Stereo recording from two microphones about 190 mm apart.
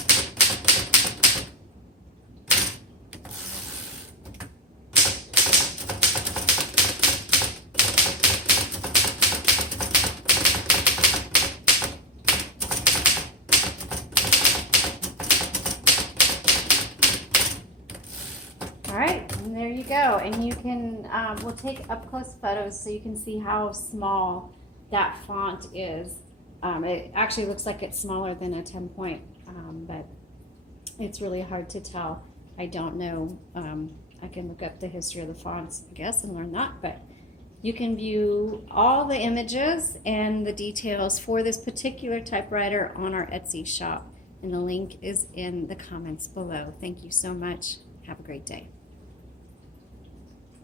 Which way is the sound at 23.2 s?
25° left (ahead or behind).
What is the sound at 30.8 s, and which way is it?
A woman's voice, 30° left (ahead or behind).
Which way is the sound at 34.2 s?
35° left (ahead or behind).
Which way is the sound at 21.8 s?
10° left (ahead or behind).